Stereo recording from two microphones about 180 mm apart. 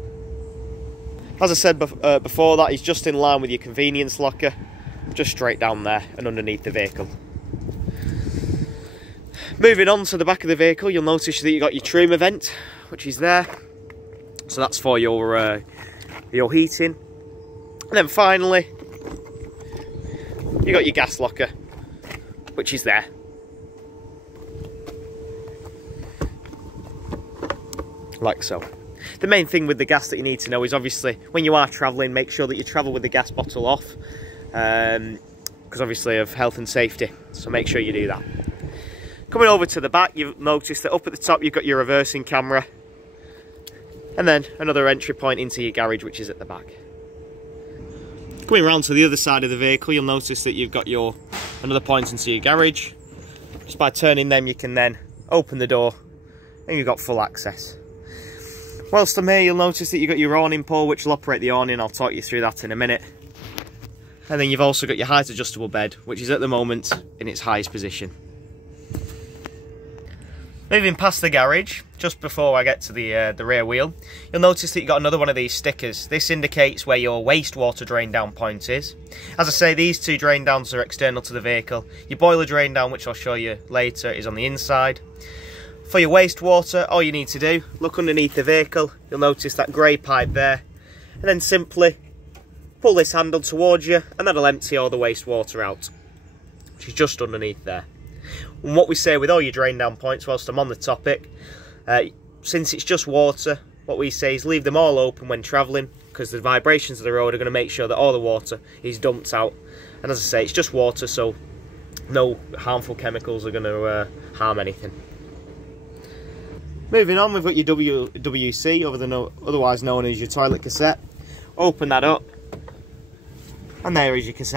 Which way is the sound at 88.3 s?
10° right (ahead or behind).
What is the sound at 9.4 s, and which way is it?
Speech, centre (ahead or behind).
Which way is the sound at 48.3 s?
40° right (ahead or behind).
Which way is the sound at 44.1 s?
5° right (ahead or behind).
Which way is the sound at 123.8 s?
15° right (ahead or behind).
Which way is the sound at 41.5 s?
5° right (ahead or behind).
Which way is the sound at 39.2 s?
5° right (ahead or behind).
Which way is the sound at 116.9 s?
15° right (ahead or behind).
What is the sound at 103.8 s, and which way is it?
Speech, 5° right (ahead or behind).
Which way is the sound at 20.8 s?
Centre (ahead or behind).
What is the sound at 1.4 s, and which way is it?
Speech, 5° right (ahead or behind).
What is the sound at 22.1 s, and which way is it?
Vehicle, 10° right (ahead or behind).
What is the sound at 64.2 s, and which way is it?
Speech, 5° right (ahead or behind).